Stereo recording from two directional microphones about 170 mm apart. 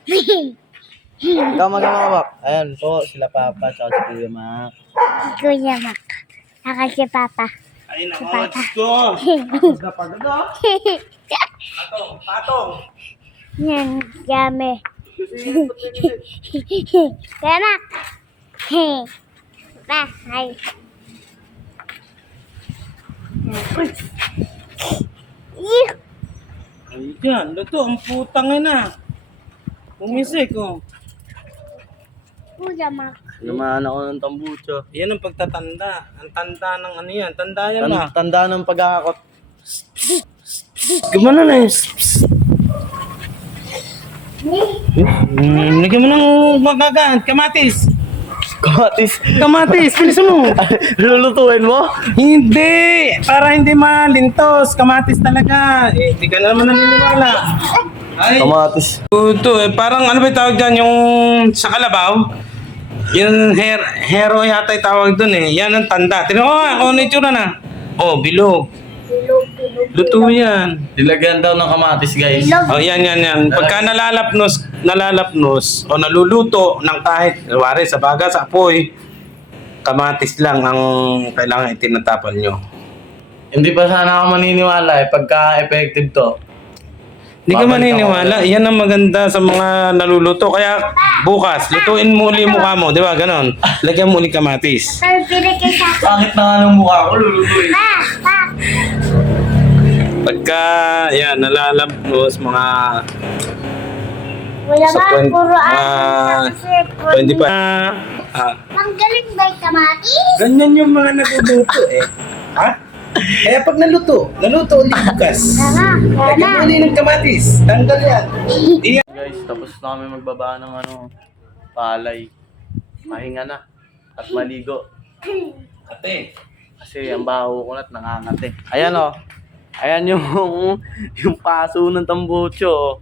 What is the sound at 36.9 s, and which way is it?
Speech, 10° right (ahead or behind).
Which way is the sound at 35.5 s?
20° left (ahead or behind).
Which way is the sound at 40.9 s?
10° right (ahead or behind).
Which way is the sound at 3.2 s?
45° right (ahead or behind).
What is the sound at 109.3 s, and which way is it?
A child's voice, 20° left (ahead or behind).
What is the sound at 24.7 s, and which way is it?
Dog, centre (ahead or behind).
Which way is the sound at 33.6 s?
10° right (ahead or behind).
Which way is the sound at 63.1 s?
5° right (ahead or behind).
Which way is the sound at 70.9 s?
75° right (ahead or behind).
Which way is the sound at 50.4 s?
25° right (ahead or behind).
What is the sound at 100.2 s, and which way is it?
Speech, 5° right (ahead or behind).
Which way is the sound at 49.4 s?
5° left (ahead or behind).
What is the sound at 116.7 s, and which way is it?
Speech, 20° right (ahead or behind).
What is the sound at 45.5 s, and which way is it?
Speech, 55° right (ahead or behind).